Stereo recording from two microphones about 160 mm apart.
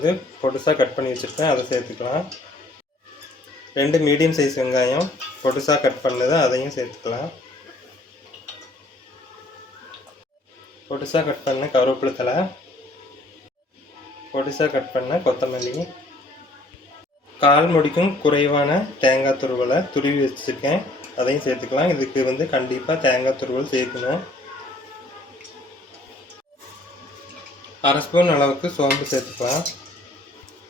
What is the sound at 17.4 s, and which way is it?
Speech, 30° left (ahead or behind).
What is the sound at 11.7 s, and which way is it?
Speech, 30° left (ahead or behind).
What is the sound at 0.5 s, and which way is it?
Speech, 25° left (ahead or behind).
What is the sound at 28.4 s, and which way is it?
Speech, 10° left (ahead or behind).